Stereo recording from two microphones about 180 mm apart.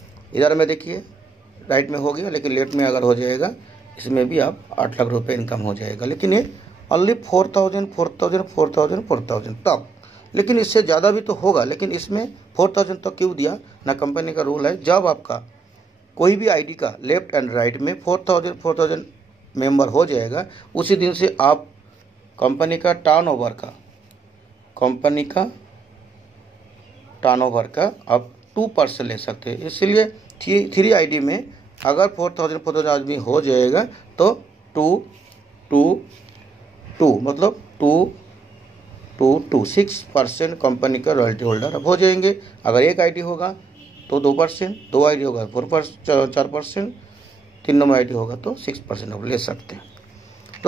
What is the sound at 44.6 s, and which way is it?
A man's voice, 20° left (ahead or behind).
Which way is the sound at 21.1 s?
5° left (ahead or behind).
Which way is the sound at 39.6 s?
35° left (ahead or behind).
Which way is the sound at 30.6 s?
30° left (ahead or behind).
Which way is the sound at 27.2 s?
10° left (ahead or behind).